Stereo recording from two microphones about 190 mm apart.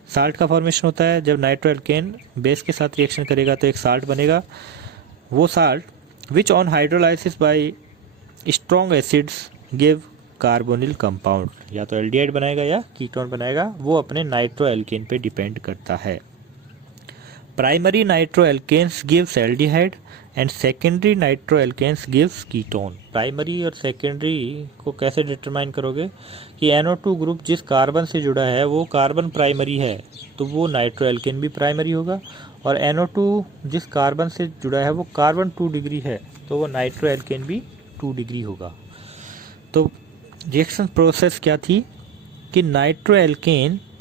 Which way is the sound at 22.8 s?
30° right (ahead or behind).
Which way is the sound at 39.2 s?
45° right (ahead or behind).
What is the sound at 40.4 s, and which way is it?
Speech, 50° right (ahead or behind).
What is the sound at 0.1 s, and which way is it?
Speech, 55° right (ahead or behind).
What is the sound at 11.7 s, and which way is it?
Speech, 40° right (ahead or behind).